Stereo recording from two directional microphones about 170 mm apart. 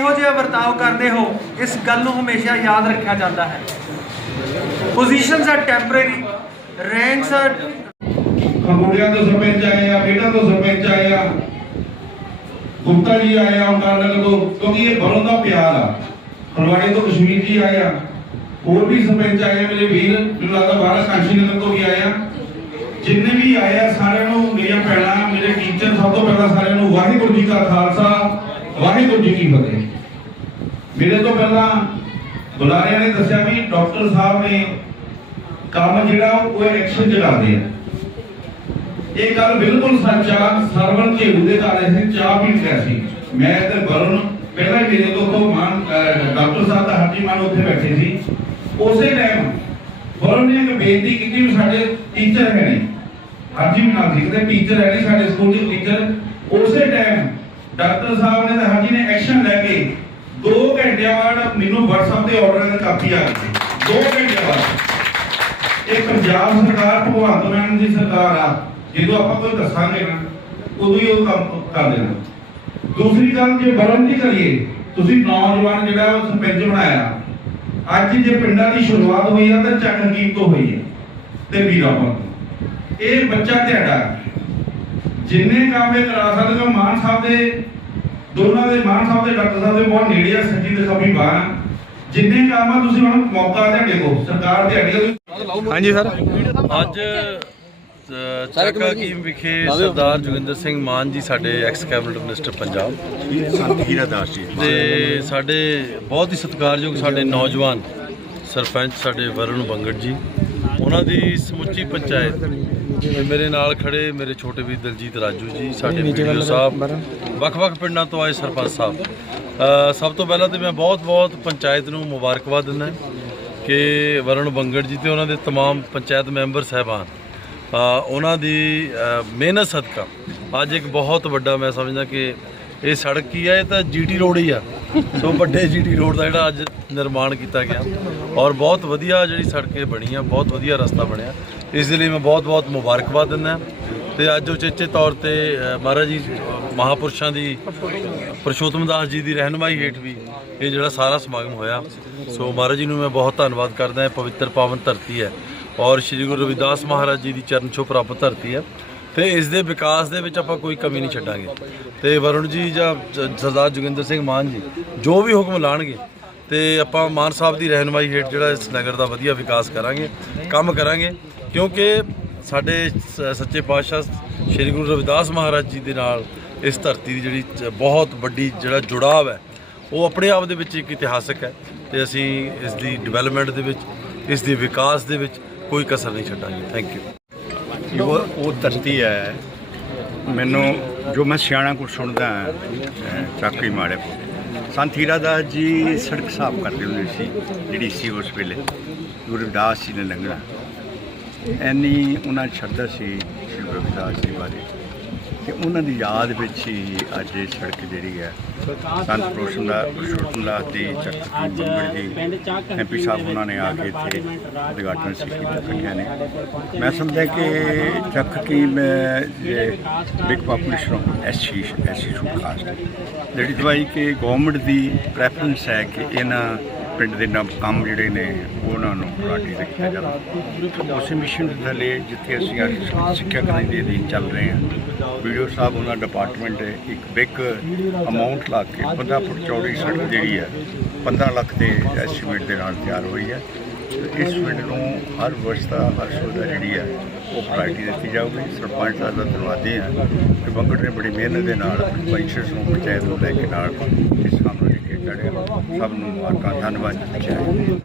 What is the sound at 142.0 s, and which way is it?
A man's voice, 5° left (ahead or behind).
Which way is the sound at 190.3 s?
5° left (ahead or behind).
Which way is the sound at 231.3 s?
Centre (ahead or behind).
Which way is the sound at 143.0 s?
25° left (ahead or behind).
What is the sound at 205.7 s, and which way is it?
Speech, 10° right (ahead or behind).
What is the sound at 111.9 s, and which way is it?
Speech, 5° left (ahead or behind).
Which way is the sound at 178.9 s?
10° left (ahead or behind).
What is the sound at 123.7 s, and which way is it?
A man's voice, 5° left (ahead or behind).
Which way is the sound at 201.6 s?
10° right (ahead or behind).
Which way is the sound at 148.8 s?
10° left (ahead or behind).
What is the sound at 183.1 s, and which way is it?
A man's voice, 5° left (ahead or behind).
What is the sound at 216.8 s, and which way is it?
Speech, 5° left (ahead or behind).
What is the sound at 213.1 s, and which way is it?
Speech, centre (ahead or behind).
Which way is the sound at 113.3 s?
10° left (ahead or behind).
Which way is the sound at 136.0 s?
Centre (ahead or behind).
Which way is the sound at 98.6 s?
5° left (ahead or behind).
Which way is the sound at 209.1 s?
5° right (ahead or behind).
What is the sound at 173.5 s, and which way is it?
Speech, 10° right (ahead or behind).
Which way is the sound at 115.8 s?
Centre (ahead or behind).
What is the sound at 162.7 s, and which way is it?
A man's voice, 20° left (ahead or behind).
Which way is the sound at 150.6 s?
30° left (ahead or behind).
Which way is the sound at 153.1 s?
5° right (ahead or behind).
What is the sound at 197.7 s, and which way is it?
A man's voice, 5° right (ahead or behind).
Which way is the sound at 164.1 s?
15° left (ahead or behind).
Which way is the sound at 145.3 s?
30° left (ahead or behind).